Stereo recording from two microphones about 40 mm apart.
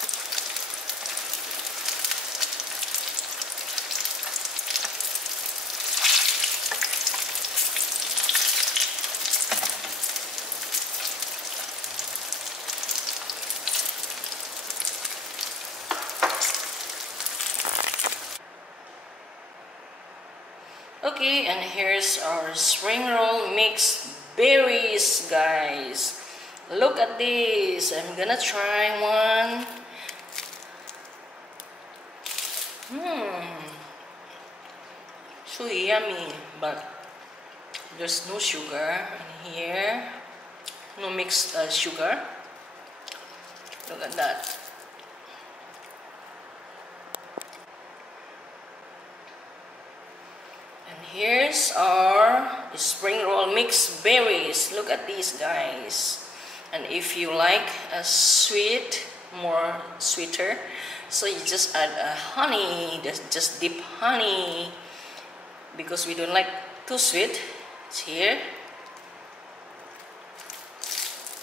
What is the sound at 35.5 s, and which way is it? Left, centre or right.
Speech, centre.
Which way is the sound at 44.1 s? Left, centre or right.
Centre.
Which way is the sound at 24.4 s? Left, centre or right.
Centre.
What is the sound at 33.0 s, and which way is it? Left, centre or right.
Speech, centre.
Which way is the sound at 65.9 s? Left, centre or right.
Centre.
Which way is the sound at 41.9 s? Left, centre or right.
Centre.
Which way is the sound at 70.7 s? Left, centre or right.
Centre.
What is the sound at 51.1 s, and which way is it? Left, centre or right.
A woman's voice, centre.